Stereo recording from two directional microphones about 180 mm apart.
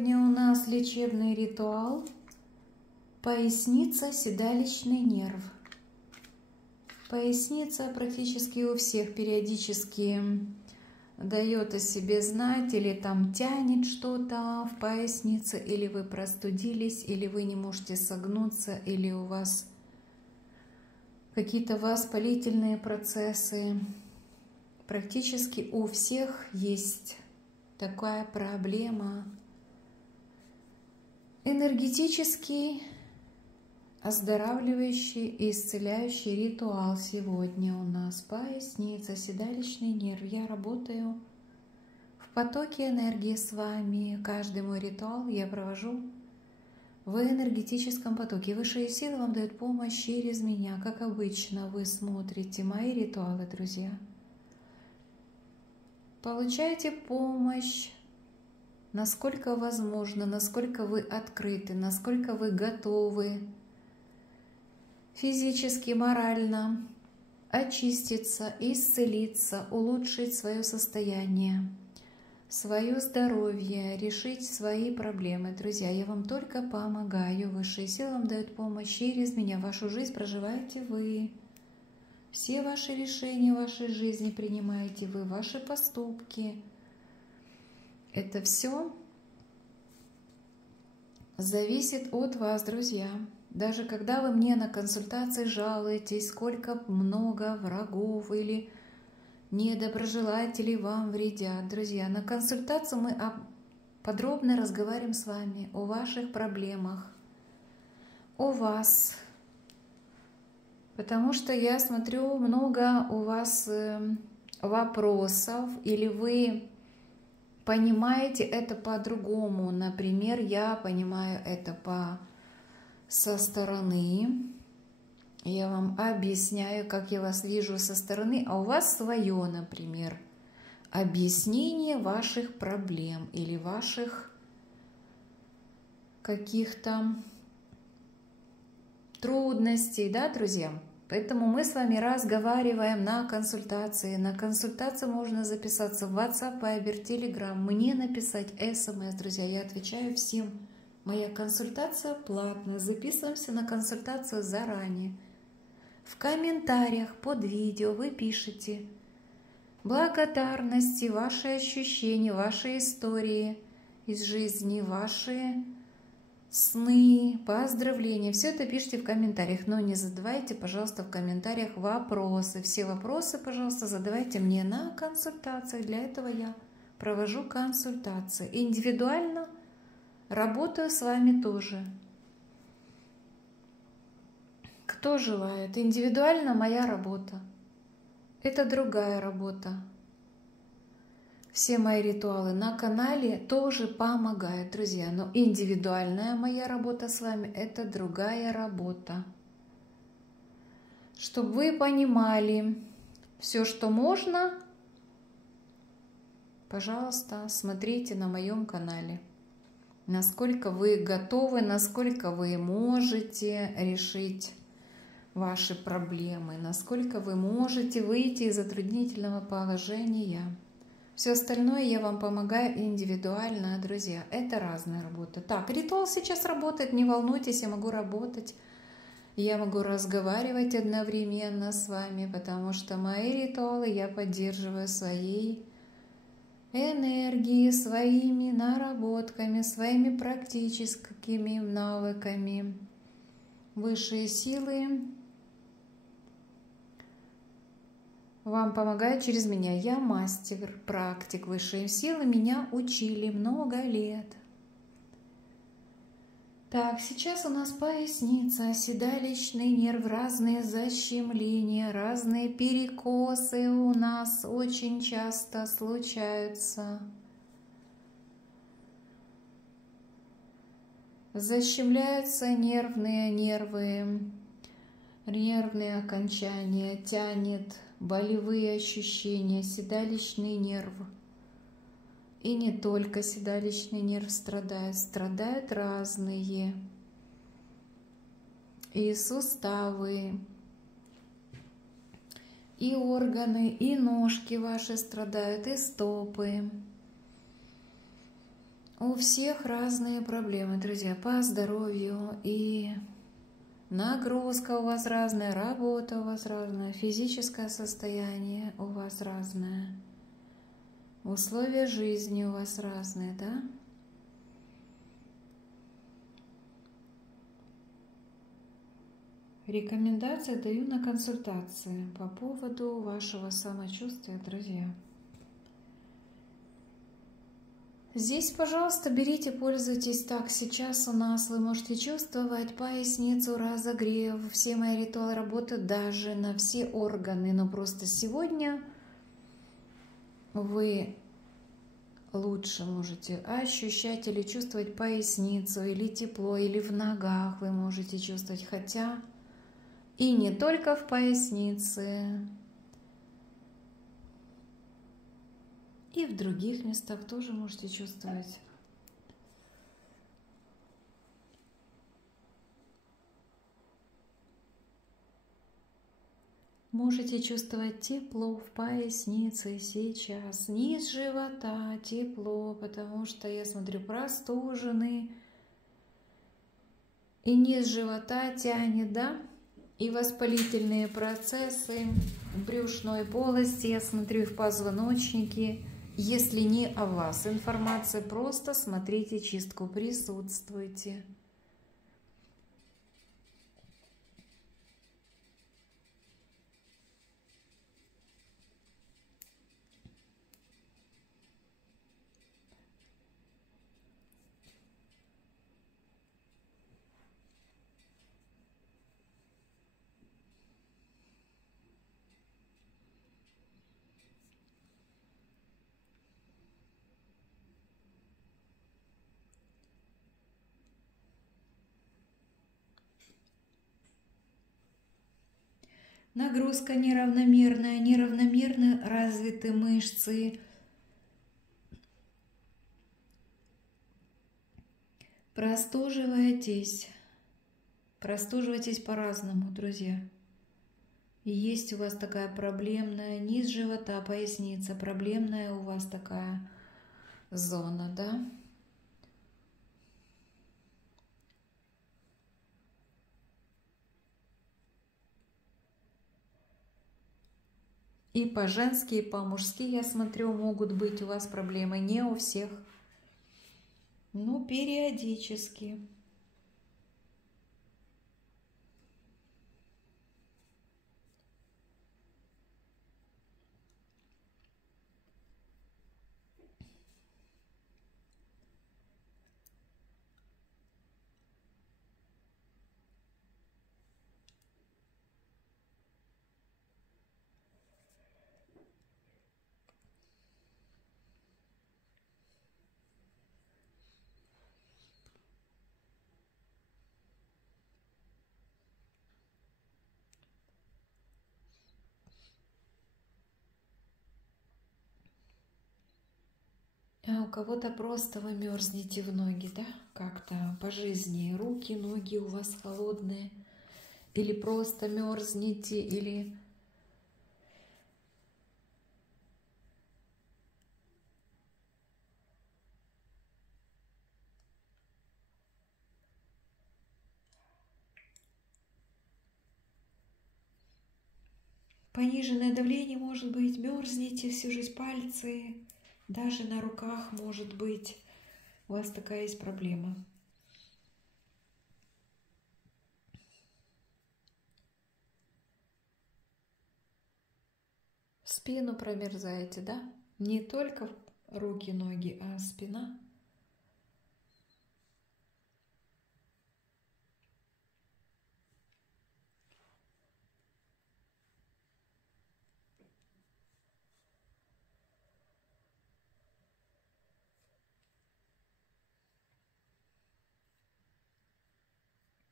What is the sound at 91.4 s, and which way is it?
A woman's voice, 20° left (ahead or behind).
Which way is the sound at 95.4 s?
15° left (ahead or behind).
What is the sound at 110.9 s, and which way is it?
A woman's voice, 15° left (ahead or behind).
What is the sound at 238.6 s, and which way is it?
Speech, 20° left (ahead or behind).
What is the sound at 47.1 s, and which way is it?
A woman's voice, 20° left (ahead or behind).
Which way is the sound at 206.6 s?
20° left (ahead or behind).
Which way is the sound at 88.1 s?
20° left (ahead or behind).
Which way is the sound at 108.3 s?
15° left (ahead or behind).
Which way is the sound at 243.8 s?
20° left (ahead or behind).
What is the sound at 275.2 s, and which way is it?
Speech, 25° left (ahead or behind).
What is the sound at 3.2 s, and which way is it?
Speech, 20° left (ahead or behind).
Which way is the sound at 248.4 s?
20° left (ahead or behind).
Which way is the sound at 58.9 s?
20° left (ahead or behind).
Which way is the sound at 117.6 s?
15° left (ahead or behind).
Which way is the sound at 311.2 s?
20° left (ahead or behind).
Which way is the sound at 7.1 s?
20° left (ahead or behind).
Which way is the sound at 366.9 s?
20° left (ahead or behind).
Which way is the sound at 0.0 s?
15° left (ahead or behind).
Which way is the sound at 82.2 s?
25° left (ahead or behind).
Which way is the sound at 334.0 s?
20° left (ahead or behind).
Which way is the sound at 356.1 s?
25° left (ahead or behind).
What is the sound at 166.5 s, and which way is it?
Speech, 20° left (ahead or behind).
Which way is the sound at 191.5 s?
20° left (ahead or behind).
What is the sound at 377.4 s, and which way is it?
Speech, 20° left (ahead or behind).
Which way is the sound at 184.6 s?
15° left (ahead or behind).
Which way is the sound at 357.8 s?
20° left (ahead or behind).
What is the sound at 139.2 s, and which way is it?
Speech, 15° left (ahead or behind).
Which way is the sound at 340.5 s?
20° left (ahead or behind).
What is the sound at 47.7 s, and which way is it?
A woman's voice, 15° left (ahead or behind).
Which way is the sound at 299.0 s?
20° left (ahead or behind).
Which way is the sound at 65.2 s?
15° left (ahead or behind).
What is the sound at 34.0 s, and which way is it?
A woman's voice, 20° left (ahead or behind).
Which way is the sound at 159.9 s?
15° left (ahead or behind).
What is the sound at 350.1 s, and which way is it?
A woman's voice, 20° left (ahead or behind).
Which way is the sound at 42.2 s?
20° left (ahead or behind).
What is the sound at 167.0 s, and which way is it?
A woman's voice, 20° left (ahead or behind).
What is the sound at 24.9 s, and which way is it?
A woman's voice, 15° left (ahead or behind).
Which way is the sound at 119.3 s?
15° left (ahead or behind).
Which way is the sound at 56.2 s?
20° left (ahead or behind).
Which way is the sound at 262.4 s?
15° left (ahead or behind).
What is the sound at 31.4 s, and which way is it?
A woman's voice, 20° left (ahead or behind).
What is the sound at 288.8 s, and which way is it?
A woman's voice, 20° left (ahead or behind).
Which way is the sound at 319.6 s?
35° left (ahead or behind).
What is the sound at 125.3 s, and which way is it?
A woman's voice, 25° left (ahead or behind).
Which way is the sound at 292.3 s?
25° left (ahead or behind).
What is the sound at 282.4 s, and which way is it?
Speech, 20° left (ahead or behind).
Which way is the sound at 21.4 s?
20° left (ahead or behind).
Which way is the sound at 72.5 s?
20° left (ahead or behind).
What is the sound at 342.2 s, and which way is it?
Speech, 20° left (ahead or behind).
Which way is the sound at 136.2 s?
20° left (ahead or behind).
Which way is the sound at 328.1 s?
20° left (ahead or behind).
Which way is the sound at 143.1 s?
15° left (ahead or behind).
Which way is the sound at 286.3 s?
20° left (ahead or behind).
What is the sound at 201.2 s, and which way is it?
A woman's voice, 20° left (ahead or behind).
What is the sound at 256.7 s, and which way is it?
A woman's voice, 25° left (ahead or behind).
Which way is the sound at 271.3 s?
20° left (ahead or behind).